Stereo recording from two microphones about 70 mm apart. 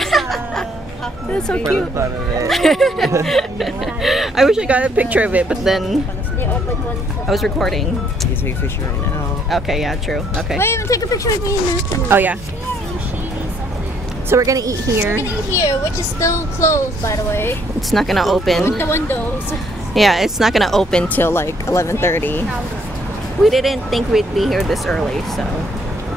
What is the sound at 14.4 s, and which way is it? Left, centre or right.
Speech, right.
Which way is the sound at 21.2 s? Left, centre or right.
Left.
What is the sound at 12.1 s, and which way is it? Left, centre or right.
Speech, right.